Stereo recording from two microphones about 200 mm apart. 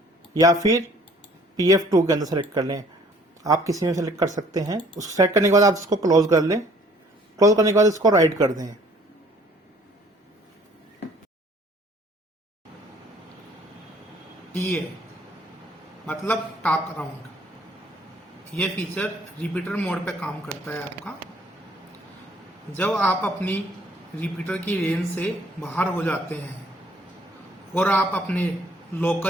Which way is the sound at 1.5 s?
20° right (ahead or behind).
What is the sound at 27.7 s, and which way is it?
A woman's voice, 10° left (ahead or behind).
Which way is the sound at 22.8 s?
10° left (ahead or behind).